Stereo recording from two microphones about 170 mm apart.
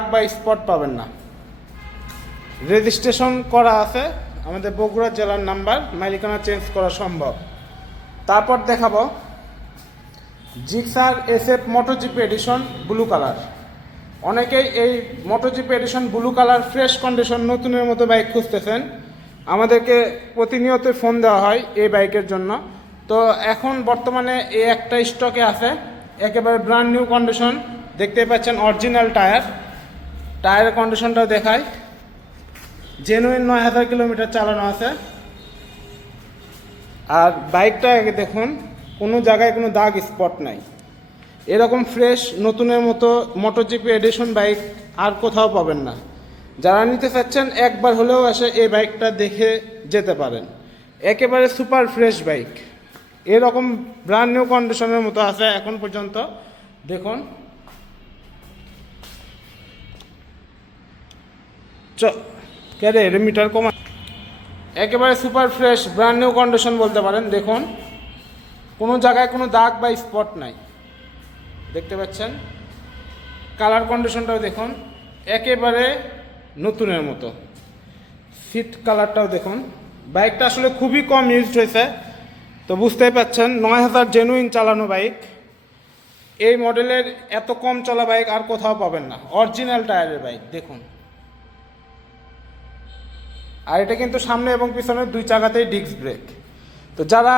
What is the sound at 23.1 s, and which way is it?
A man's voice, centre (ahead or behind).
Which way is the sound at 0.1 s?
5° right (ahead or behind).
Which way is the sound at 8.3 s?
25° right (ahead or behind).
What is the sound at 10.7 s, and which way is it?
A woman's voice, 25° right (ahead or behind).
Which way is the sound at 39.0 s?
10° right (ahead or behind).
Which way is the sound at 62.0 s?
5° left (ahead or behind).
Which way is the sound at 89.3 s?
Centre (ahead or behind).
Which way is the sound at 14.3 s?
15° right (ahead or behind).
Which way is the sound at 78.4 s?
15° left (ahead or behind).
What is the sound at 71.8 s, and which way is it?
A man's voice, 5° left (ahead or behind).